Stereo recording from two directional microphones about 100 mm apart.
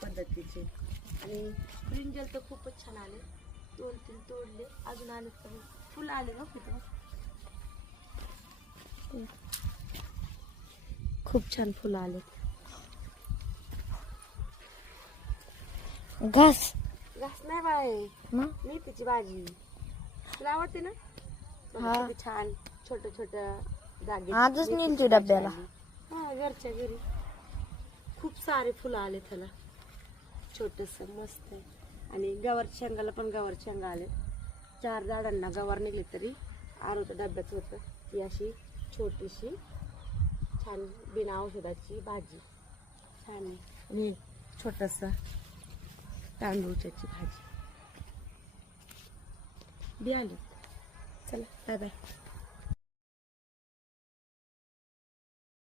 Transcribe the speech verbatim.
पद्धतीचे. आणि ब्रिंजल तर खूपच छान आले, दोन तीन तोडले, अजून आले तर फुलं आले बघ तिथं, खूप छान फुलं आले. घास घास नाही बाय, मेथीची भाजी तुला आवडते ना. किती छान छोट छोट्या जागे आजच नेलती डब्याला. हा घरच्या घरी खूप सारे फुलं आले त्याला, छोटस मस्त आहे. आणि गवारच्या शेंगाला पण गवारच्या शेंगा आले, चार झाडांना गवार निघले तरी आरोग्य डब्यात होतं. ती अशी छोटीशी छान बिना औषधाची भाजी छान आहे. आणि छोटस तांदूळच्याची भाजी बी आली. चला बाय बाय.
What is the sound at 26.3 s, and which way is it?
Speech, 60° left (ahead or behind).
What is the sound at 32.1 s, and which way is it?
Speech, 85° left.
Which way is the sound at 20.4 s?
15° left (ahead or behind).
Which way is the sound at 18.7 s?
40° left (ahead or behind).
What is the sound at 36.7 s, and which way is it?
Speech, 55° left (ahead or behind).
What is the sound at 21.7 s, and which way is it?
Speech, 30° left (ahead or behind).